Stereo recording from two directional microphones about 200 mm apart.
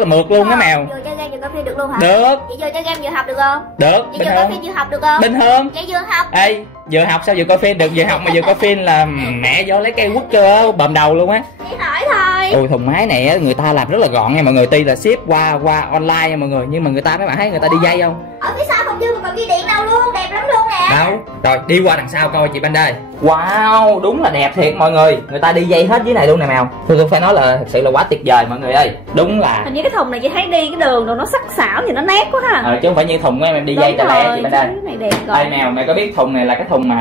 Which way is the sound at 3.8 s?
45° left (ahead or behind).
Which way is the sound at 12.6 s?
40° left (ahead or behind).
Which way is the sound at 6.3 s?
40° left (ahead or behind).